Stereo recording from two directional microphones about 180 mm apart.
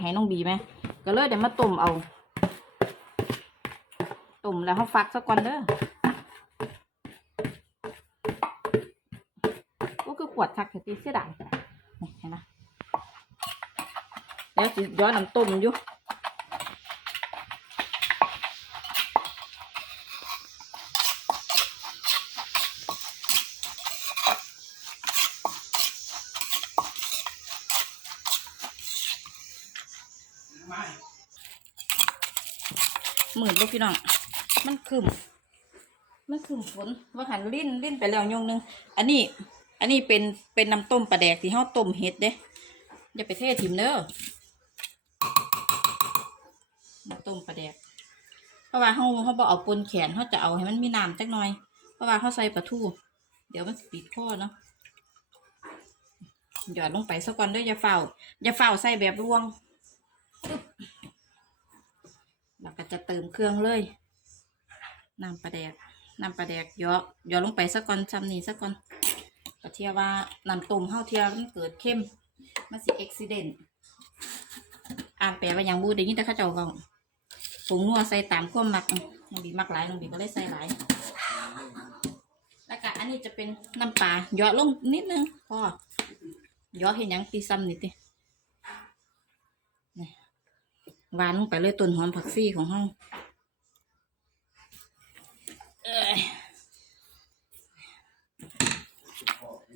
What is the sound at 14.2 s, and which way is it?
Speech, 20° right (ahead or behind).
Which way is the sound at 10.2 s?
10° right (ahead or behind).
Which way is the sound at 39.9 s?
35° right (ahead or behind).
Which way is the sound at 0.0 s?
20° right (ahead or behind).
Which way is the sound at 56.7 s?
70° right (ahead or behind).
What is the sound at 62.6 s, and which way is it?
Speech, 90° right.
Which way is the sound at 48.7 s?
70° right (ahead or behind).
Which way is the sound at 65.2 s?
90° right.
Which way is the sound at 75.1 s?
90° right.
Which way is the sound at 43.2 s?
25° right (ahead or behind).